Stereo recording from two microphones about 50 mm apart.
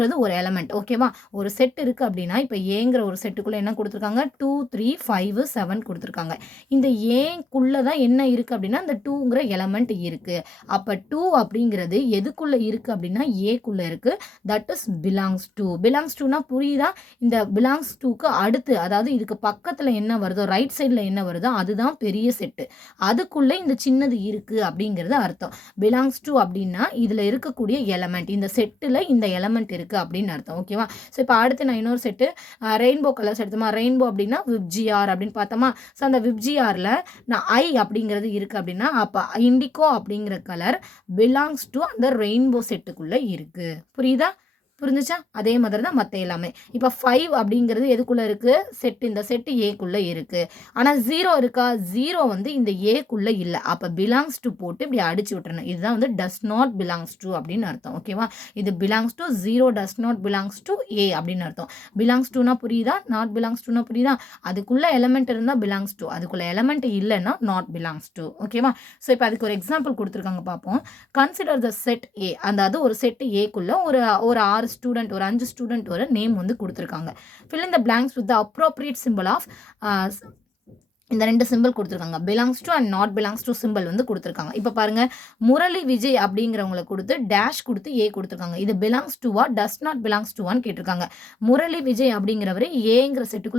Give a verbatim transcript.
ஒரு எலமெண்ட். ஓகேவா? ஒரு செட் இருக்குது அப்படின்னா இப்போ ஏங்கிற ஒரு செட்டுக்குள்ளே என்ன கொடுத்துருக்காங்க? டூ த்ரீ ஃபைவ் செவன் கொடுத்துருக்காங்க. இந்த ஏக்குள்ளே தான் என்ன இருக்குது அப்படின்னா இந்த டூங்கிற எலமெண்ட் இருக்குது. அப்போ டூ அப்படிங்கிறது எதுக்குள்ளே இருக்குது அப்படின்னா ஏக்குள்ளே இருக்குது. That is belongs to. Belongs டுனா புரியுதா? இந்த பிலாங்ஸ் டூக்கு அடுத்து, அதாவது இதுக்கு பக்கத்தில் என்ன வருதோ, ரைட் சைடில் என்ன வருதோ அதுதான் பெரிய செட்டு. அதுக்குள்ளே இந்த சின்னது இருக்குது அப்படிங்கிறது அர்த்தம். பிலாங்ஸ் டு அப்படின்னா இதில் இருக்கக்கூடிய எலமெண்ட், இந்த செட்டில் இந்த எலமெண்ட் இருக்குது அப்படின்னு அர்த்தம். ஓகேவா? ஸோ இப்போ அடுத்து நான் இன்னொரு செட்டு ரெயின்போ கலர்ஸ் எடுத்தோமா. ரெயின்போ அப்படின்னா விப்ஜிஆர் அப்படின்னு பார்த்தோமா. ஸோ அந்த விப்ஜிஆரில் நான் ஐ அப்படிங்கிறது இருக்குது அப்படின்னா அப்போ இண்டிகோ அப்படிங்கிற கலர் பிலாங்ஸ் டு அந்த ரெயின்போ செட்டுக்குள்ளே இருக்குது. புரியுதா? புரிஞ்சுச்சா? அதே மாதிரி தான் மற்ற எல்லாமே. இப்போ ஃபைவ் அப்படிங்கிறது எதுக்குள்ளே இருக்குது? செட்டு, இந்த செட்டு ஏக்குள்ளே இருக்குது. ஆனால் ஜீரோ இருக்கா? ஜீரோ வந்து இந்த ஏக்குள்ளே இல்லை. அப்போ பிலாங்ஸ் டு போட்டு இப்படி அடிச்சு விட்டுறணும். இதுதான் வந்து டஸ் நாட் பிலாங்ஸ் டு அப்படின்னு அர்த்தம். ஓகேவா? இது belongs to, zero does not belongs to ஏ அப்படின்னு அர்த்தம். பிலாங்ஸ் டுனா புரியுதா? நாட் பிலாங்ஸ் டுனா புரியுதா? அதுக்குள்ளே எலமெண்ட் இருந்தால் பிலாங்ஸ் டு, அதுக்குள்ளே எலமெண்ட் இல்லைன்னா நாட் பிலாங்ஸ் டு. ஓகேவா? ஸோ இப்போ அதுக்கு ஒரு எக்ஸாம்பிள் கொடுத்துருக்காங்க பார்ப்போம். கன்சிடர் த செட் ஏ. அதாவது ஒரு செட்டு ஏக்குள்ளே ஒரு ஒரு ஆறு ஸ்டூடெண்ட், ஒரு அஞ்சு ஸ்டூடெண்ட் ஒரு நேம் வந்து கொடுத்துருக்காங்க. fill in the blanks with the appropriate symbol of uh, இந்த ரெண்டு சிம்பிள் கொடுத்துருக்காங்க. Belongs to and not belongs to simple வந்து கொடுத்துருக்காங்க. இப்போ பாருங்கள், முரளி விஜய் அப்படிங்கிறவங்களை கொடுத்து டேஷ் கொடுத்து ஏ கொடுத்துருக்காங்க. இது பிலாங்ஸ் டுவா டஸ் நாட் பிலாங்ஸ் டுவான்னு கேட்டிருக்காங்க. முரளி விஜய் அப்படிங்கிறவரை ஏங்கிற செட்டுக்குள்ள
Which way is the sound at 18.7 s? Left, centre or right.
Centre.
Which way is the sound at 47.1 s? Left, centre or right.
Left.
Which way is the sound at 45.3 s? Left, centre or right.
Left.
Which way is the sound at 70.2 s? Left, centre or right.
Left.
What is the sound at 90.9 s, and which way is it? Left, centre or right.
Speech, centre.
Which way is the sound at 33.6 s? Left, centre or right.
Centre.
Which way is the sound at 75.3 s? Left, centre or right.
Centre.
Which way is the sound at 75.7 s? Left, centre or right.
Centre.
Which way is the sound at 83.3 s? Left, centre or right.
Centre.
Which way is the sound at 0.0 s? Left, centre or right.
Centre.